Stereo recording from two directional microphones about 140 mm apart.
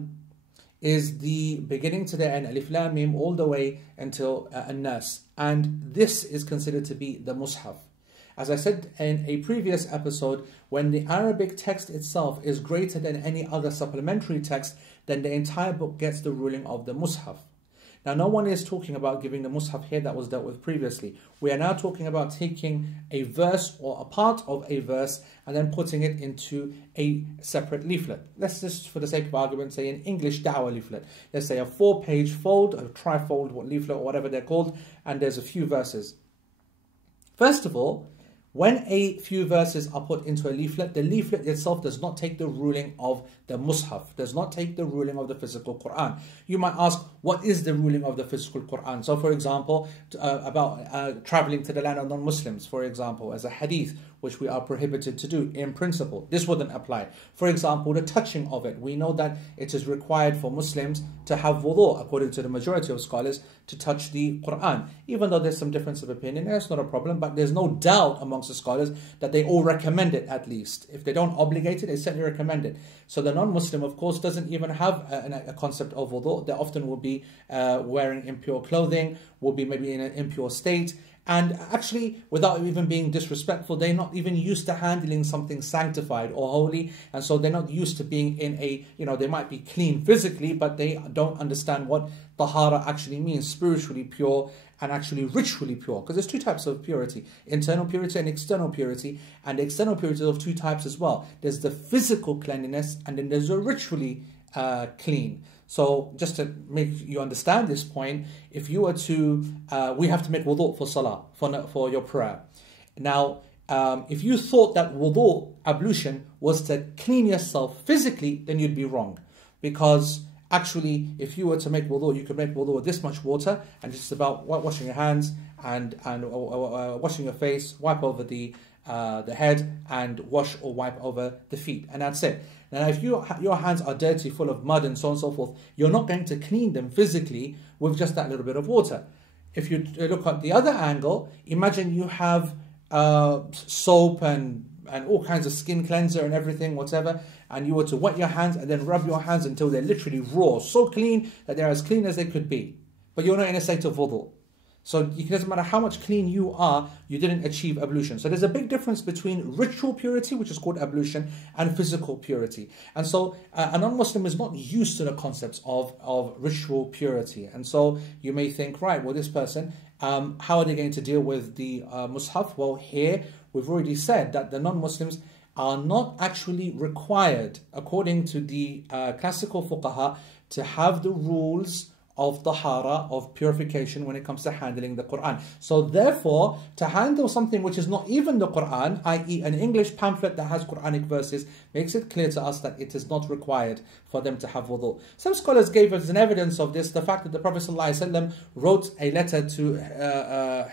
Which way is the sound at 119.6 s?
15° left (ahead or behind).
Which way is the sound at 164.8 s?
50° left (ahead or behind).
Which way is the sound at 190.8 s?
50° left (ahead or behind).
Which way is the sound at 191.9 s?
30° left (ahead or behind).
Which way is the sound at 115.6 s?
35° left (ahead or behind).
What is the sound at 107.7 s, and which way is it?
Speech, 40° left (ahead or behind).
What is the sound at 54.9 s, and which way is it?
Speech, 40° left (ahead or behind).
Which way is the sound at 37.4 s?
15° left (ahead or behind).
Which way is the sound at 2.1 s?
35° left (ahead or behind).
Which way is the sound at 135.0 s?
15° left (ahead or behind).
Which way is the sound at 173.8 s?
45° left (ahead or behind).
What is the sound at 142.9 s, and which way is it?
Speech, 30° left (ahead or behind).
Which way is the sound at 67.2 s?
35° left (ahead or behind).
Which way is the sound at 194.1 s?
40° left (ahead or behind).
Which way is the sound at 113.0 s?
20° left (ahead or behind).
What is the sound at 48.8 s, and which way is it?
Speech, 35° left (ahead or behind).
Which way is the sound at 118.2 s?
30° left (ahead or behind).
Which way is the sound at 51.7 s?
15° left (ahead or behind).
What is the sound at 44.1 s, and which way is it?
Speech, 20° left (ahead or behind).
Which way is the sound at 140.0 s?
35° left (ahead or behind).